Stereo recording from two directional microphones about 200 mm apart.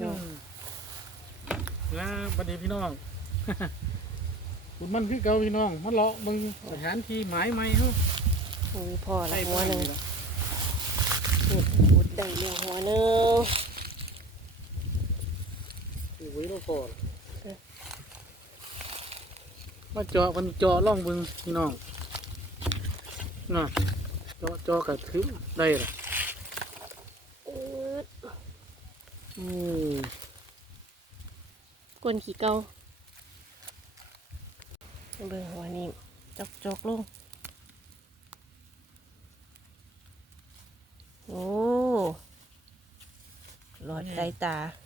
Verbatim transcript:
นะบัดนี้พี่น้องคุณมันคือเก่าพี่น้องมาเลาะมึงสถานที่หมายใหม่เขาโอ้ยพอละหัวหนึ่งขุดได้เรื่องหัวหนึ่งนี่ไว้เราพอมาเจาะกันเจาะล่องบึงพี่น้องน่ะเจาะเจาะกับถือได้ละอืมกวนขี้เก่าเบิ่งหัวนี่จอกจอกลงโอ้หลอดสายตา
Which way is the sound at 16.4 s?
30° left (ahead or behind).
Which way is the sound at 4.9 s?
35° left (ahead or behind).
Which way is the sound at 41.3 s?
Centre (ahead or behind).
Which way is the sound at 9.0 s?
10° right (ahead or behind).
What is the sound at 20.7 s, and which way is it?
Speech, centre (ahead or behind).